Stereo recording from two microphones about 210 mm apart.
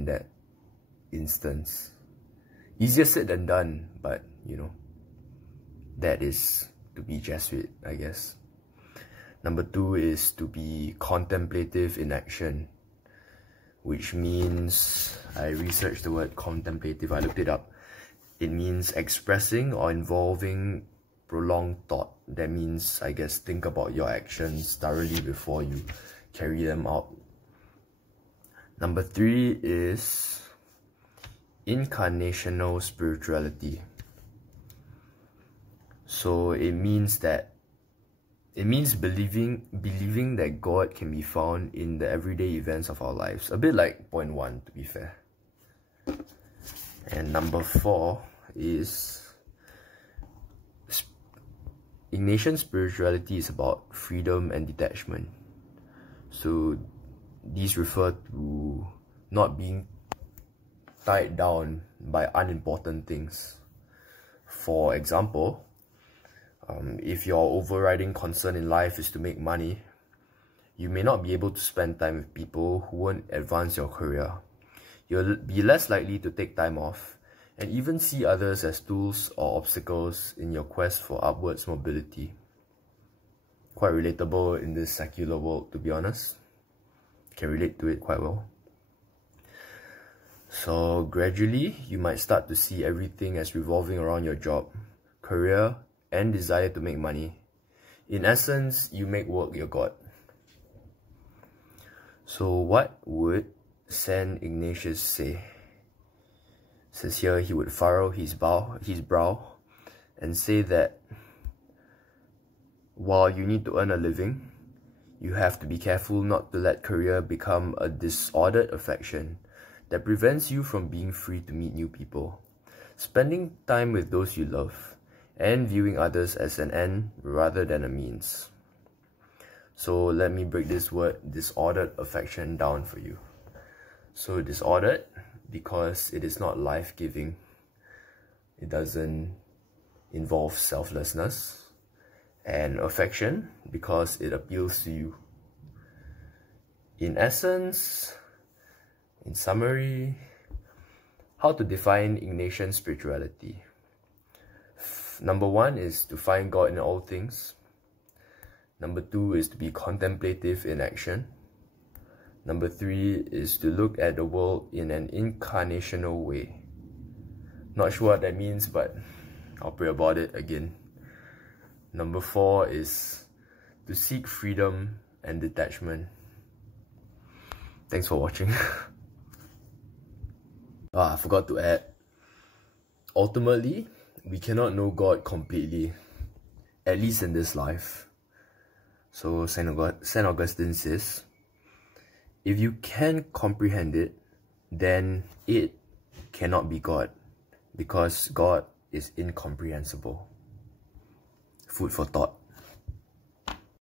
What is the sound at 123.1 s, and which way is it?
Speech, 5° right (ahead or behind).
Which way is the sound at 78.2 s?
10° right (ahead or behind).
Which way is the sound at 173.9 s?
5° right (ahead or behind).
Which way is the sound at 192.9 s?
Centre (ahead or behind).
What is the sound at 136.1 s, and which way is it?
Speech, 10° right (ahead or behind).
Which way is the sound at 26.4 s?
Centre (ahead or behind).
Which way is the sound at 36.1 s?
Centre (ahead or behind).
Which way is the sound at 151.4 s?
5° right (ahead or behind).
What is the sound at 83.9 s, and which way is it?
Speech, 10° right (ahead or behind).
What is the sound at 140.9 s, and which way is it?
Speech, 5° right (ahead or behind).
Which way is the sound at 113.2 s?
Centre (ahead or behind).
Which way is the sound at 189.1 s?
Centre (ahead or behind).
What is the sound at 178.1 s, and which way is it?
Speech, 15° right (ahead or behind).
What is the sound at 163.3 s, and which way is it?
Speech, centre (ahead or behind).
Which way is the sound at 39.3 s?
5° right (ahead or behind).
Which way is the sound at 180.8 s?
Centre (ahead or behind).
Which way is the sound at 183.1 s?
Centre (ahead or behind).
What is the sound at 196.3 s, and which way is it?
Speech, centre (ahead or behind).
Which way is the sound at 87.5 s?
10° right (ahead or behind).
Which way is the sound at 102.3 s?
5° right (ahead or behind).